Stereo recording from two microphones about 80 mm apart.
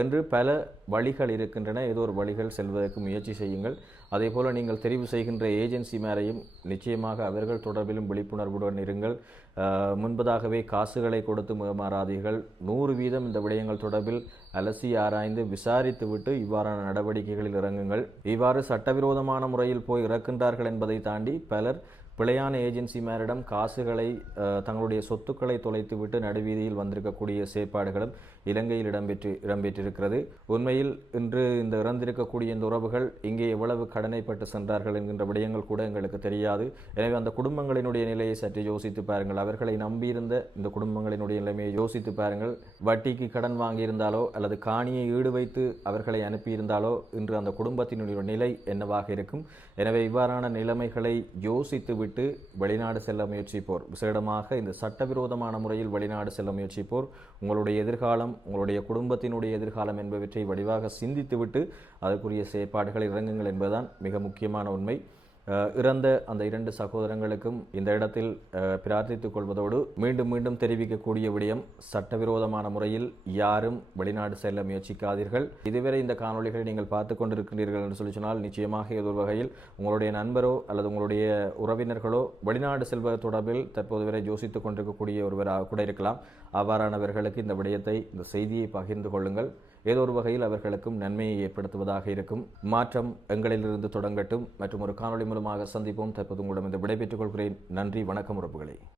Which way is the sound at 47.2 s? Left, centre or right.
Centre.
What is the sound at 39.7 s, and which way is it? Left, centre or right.
A man's voice, right.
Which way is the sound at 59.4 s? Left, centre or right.
Centre.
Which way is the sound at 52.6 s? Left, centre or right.
Right.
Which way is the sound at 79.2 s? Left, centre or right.
Centre.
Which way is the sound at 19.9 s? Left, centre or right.
Centre.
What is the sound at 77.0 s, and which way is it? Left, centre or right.
Speech, centre.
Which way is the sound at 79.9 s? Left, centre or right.
Right.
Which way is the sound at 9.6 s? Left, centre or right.
Centre.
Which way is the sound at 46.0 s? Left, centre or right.
Right.